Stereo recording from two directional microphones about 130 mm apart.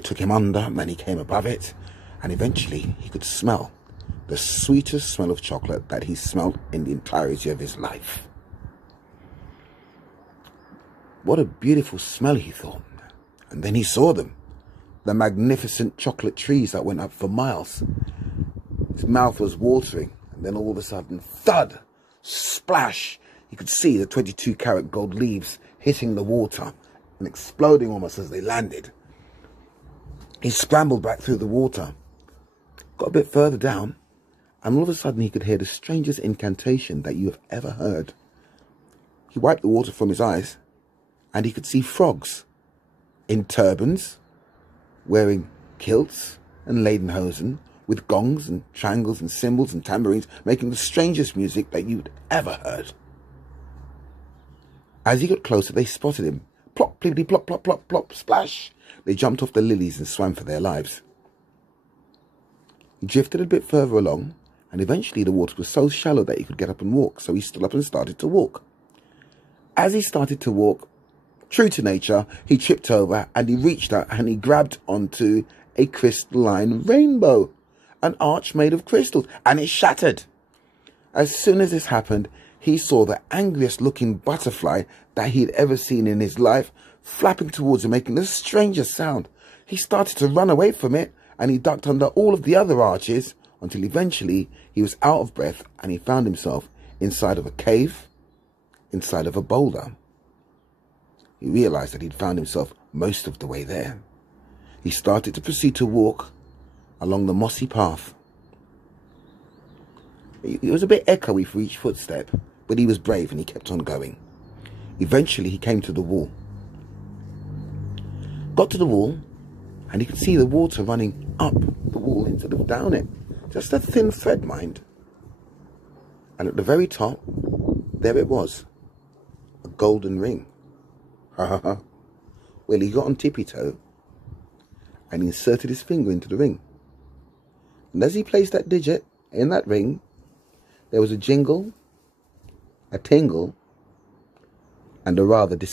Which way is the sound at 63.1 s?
15° left (ahead or behind).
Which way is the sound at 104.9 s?
10° left (ahead or behind).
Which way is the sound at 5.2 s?
15° left (ahead or behind).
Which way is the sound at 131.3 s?
Centre (ahead or behind).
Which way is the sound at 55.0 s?
10° left (ahead or behind).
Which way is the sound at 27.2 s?
Centre (ahead or behind).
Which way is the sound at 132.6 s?
50° left (ahead or behind).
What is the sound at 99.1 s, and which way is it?
Speech, 10° left (ahead or behind).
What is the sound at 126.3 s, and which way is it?
Speech, 10° left (ahead or behind).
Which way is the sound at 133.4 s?
65° left (ahead or behind).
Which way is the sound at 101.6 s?
5° left (ahead or behind).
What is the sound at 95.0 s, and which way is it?
Speech, 20° left (ahead or behind).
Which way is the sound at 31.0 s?
5° left (ahead or behind).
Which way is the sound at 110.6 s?
10° left (ahead or behind).